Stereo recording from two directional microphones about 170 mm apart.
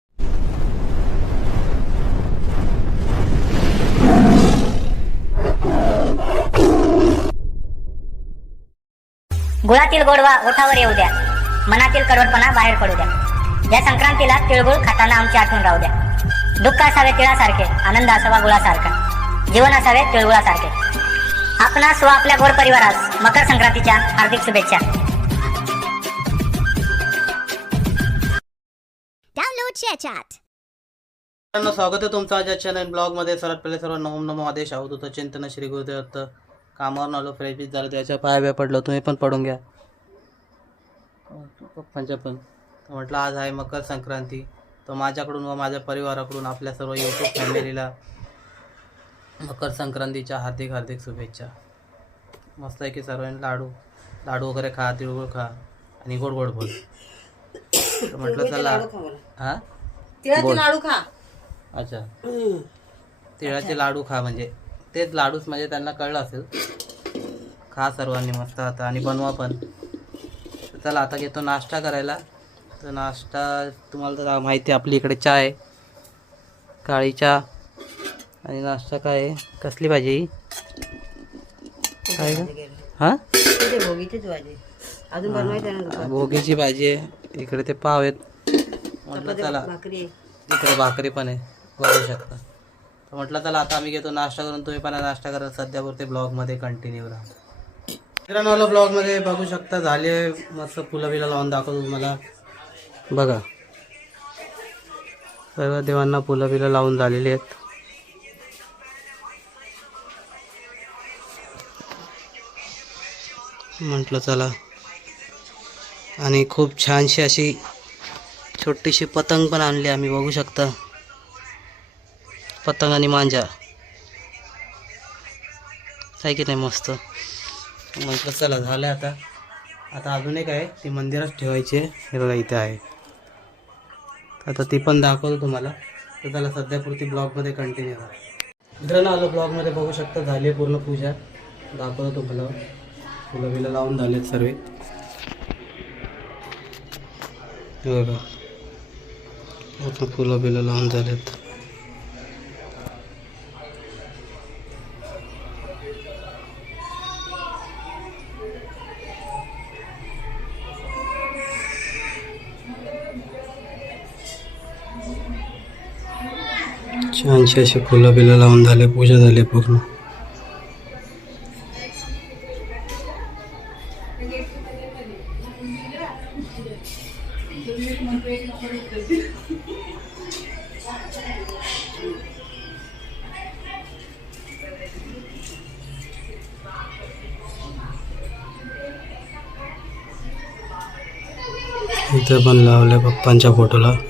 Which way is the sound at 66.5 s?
60° left (ahead or behind).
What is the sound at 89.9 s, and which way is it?
Speech, 65° left (ahead or behind).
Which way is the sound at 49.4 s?
Centre (ahead or behind).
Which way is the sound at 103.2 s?
10° left (ahead or behind).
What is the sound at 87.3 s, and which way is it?
Speech, 5° right (ahead or behind).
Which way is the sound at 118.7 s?
5° left (ahead or behind).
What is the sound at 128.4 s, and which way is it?
Speech, 75° left (ahead or behind).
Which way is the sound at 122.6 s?
5° right (ahead or behind).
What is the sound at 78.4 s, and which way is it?
Speech, 25° right (ahead or behind).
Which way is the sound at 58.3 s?
10° left (ahead or behind).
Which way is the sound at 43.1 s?
10° left (ahead or behind).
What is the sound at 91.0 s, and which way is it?
Speech, centre (ahead or behind).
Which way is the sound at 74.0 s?
40° right (ahead or behind).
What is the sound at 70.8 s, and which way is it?
Speech, 5° right (ahead or behind).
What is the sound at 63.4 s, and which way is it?
Speech, 5° left (ahead or behind).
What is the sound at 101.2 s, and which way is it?
A man's voice, 20° left (ahead or behind).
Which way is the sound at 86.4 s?
40° right (ahead or behind).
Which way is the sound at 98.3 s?
5° right (ahead or behind).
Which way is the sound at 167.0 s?
Centre (ahead or behind).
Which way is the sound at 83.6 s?
5° right (ahead or behind).